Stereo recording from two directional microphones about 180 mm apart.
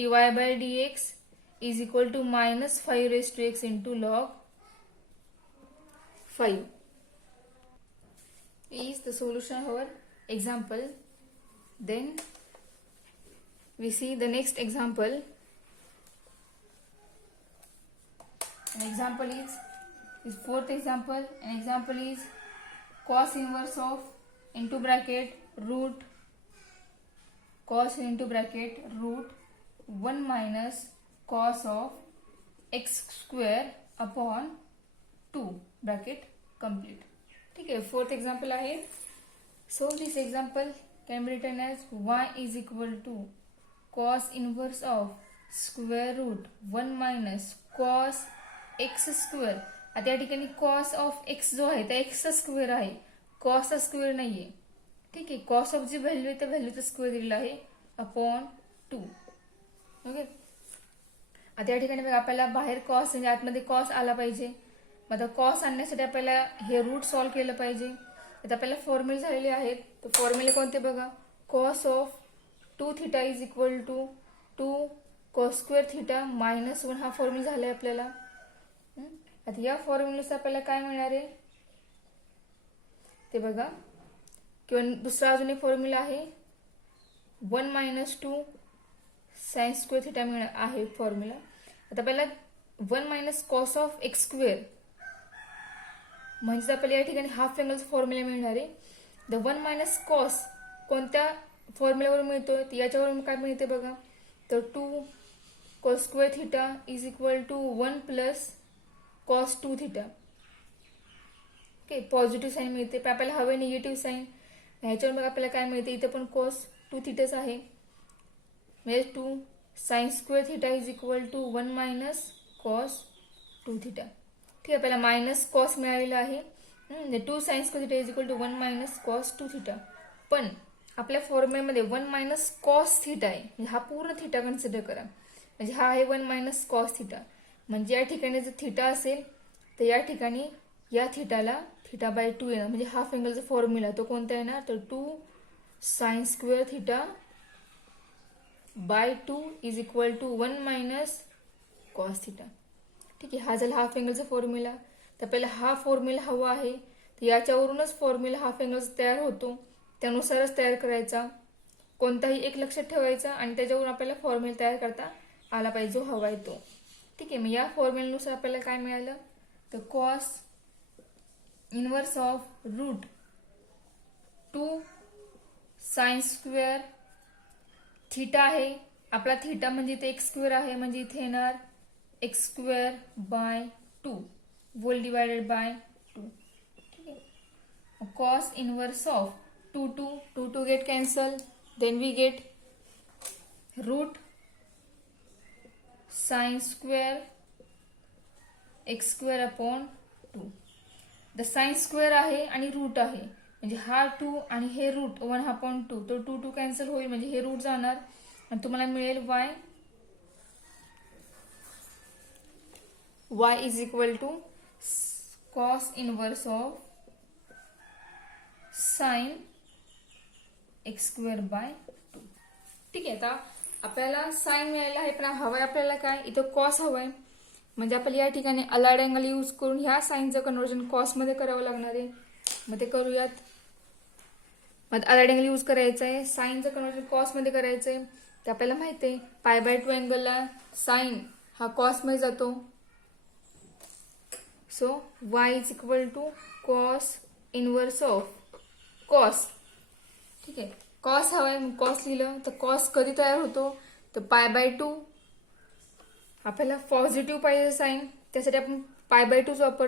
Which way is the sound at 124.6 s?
40° left (ahead or behind).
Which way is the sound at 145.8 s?
40° left (ahead or behind).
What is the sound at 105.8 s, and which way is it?
A woman's voice, 45° left (ahead or behind).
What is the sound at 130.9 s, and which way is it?
A woman's voice, 45° left (ahead or behind).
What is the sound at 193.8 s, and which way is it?
Speech, 45° left (ahead or behind).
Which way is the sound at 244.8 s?
50° left (ahead or behind).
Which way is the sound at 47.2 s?
45° left (ahead or behind).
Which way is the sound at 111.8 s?
40° left (ahead or behind).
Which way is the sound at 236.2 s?
40° left (ahead or behind).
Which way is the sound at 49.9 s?
45° left (ahead or behind).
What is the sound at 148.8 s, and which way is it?
A woman's voice, 40° left (ahead or behind).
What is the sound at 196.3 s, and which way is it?
Speech, 45° left (ahead or behind).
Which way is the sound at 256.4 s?
40° left (ahead or behind).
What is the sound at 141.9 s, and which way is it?
A woman's voice, 40° left (ahead or behind).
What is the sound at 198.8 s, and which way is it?
Speech, 45° left (ahead or behind).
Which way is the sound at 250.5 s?
25° left (ahead or behind).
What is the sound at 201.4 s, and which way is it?
A woman's voice, 45° left (ahead or behind).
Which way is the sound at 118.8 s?
40° left (ahead or behind).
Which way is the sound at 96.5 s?
40° left (ahead or behind).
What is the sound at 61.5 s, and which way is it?
A woman's voice, 50° left (ahead or behind).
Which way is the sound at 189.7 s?
45° left (ahead or behind).